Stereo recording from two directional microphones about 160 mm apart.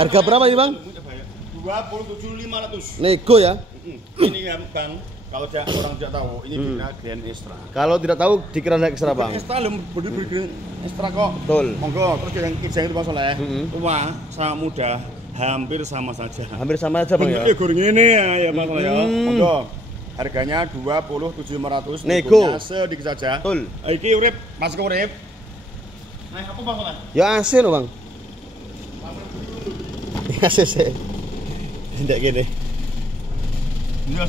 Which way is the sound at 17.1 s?
10° left (ahead or behind).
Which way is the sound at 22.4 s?
30° right (ahead or behind).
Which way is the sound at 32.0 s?
45° right (ahead or behind).